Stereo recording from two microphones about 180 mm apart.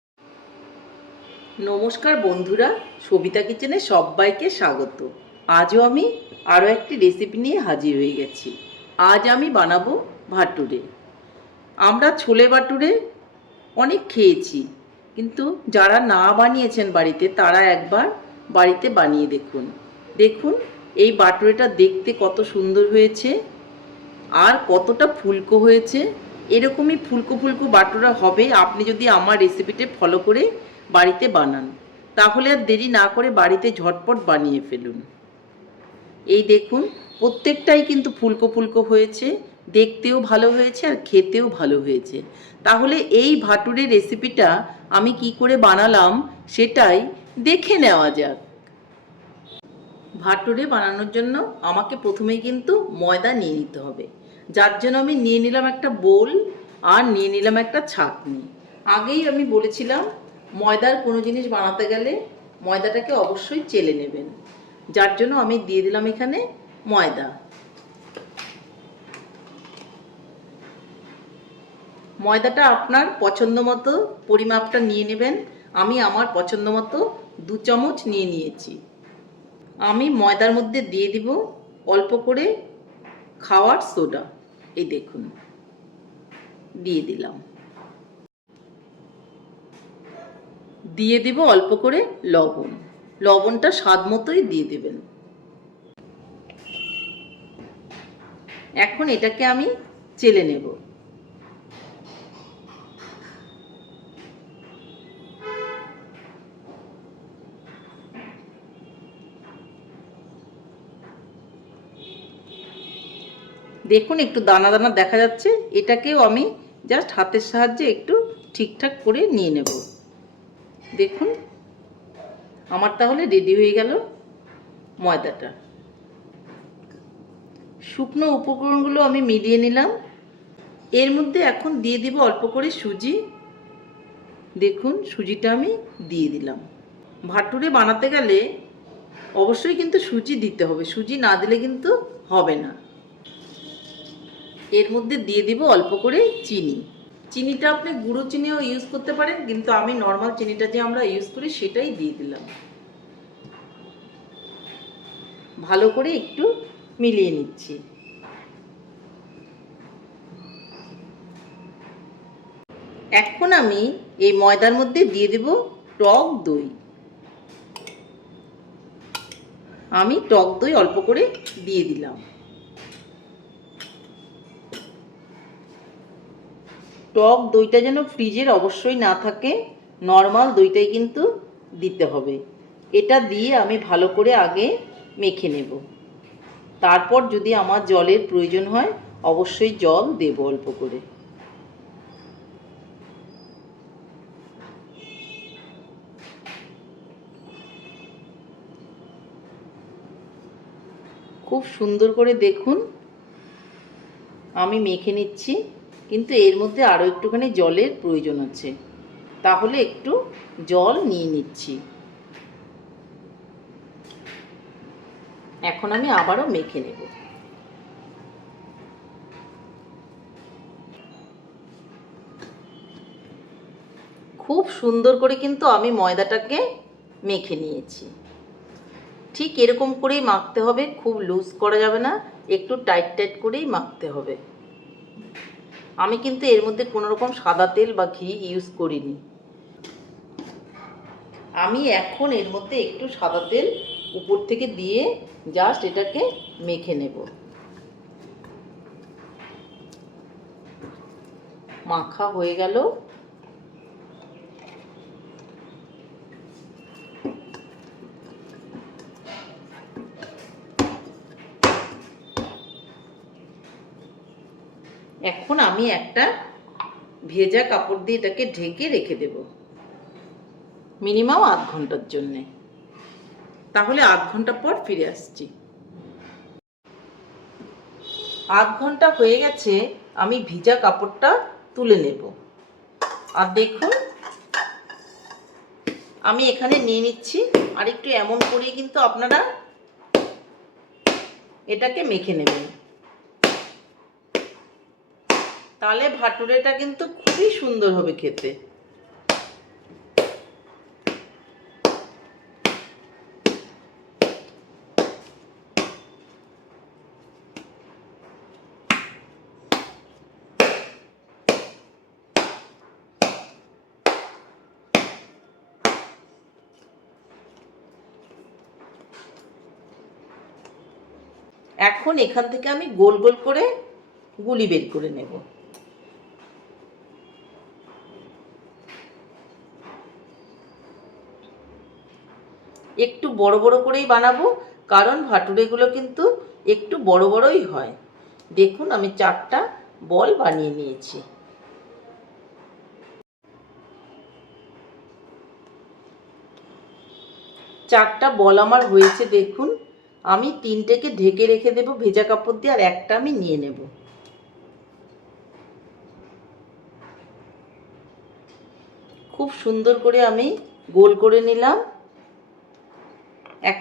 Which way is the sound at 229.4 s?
5° left (ahead or behind).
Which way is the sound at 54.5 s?
65° left (ahead or behind).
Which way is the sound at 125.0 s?
55° left (ahead or behind).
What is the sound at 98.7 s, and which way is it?
A woman's voice, 65° left (ahead or behind).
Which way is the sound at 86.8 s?
60° left (ahead or behind).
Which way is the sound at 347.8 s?
30° right (ahead or behind).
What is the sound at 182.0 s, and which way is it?
A woman's voice, 45° left (ahead or behind).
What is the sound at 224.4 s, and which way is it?
Speech, 5° left (ahead or behind).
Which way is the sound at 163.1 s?
60° left (ahead or behind).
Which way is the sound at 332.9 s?
30° right (ahead or behind).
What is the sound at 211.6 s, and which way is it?
Speech, 65° left (ahead or behind).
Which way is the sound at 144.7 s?
75° left (ahead or behind).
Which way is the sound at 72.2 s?
60° left (ahead or behind).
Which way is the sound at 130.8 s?
75° left (ahead or behind).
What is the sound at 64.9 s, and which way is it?
A woman's voice, 65° left (ahead or behind).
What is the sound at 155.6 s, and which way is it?
Speech, 60° left (ahead or behind).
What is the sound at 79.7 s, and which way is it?
Speech, 70° left (ahead or behind).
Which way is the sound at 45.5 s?
70° left (ahead or behind).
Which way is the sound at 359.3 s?
35° right (ahead or behind).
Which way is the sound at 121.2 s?
60° left (ahead or behind).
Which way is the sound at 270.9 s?
25° left (ahead or behind).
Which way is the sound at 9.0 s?
70° left (ahead or behind).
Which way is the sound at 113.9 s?
50° left (ahead or behind).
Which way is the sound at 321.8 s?
35° right (ahead or behind).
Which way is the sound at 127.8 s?
45° left (ahead or behind).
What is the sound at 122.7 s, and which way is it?
Speech, 55° left (ahead or behind).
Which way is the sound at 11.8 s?
65° left (ahead or behind).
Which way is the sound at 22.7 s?
65° left (ahead or behind).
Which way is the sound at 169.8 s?
60° left (ahead or behind).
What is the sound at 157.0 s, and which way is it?
Speech, 40° left (ahead or behind).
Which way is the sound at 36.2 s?
70° left (ahead or behind).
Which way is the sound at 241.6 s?
50° left (ahead or behind).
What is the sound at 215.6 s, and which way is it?
Speech, 25° left (ahead or behind).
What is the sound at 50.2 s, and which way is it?
Speech, 75° left (ahead or behind).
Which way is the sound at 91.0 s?
75° left (ahead or behind).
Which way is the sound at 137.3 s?
70° left (ahead or behind).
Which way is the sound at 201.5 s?
40° left (ahead or behind).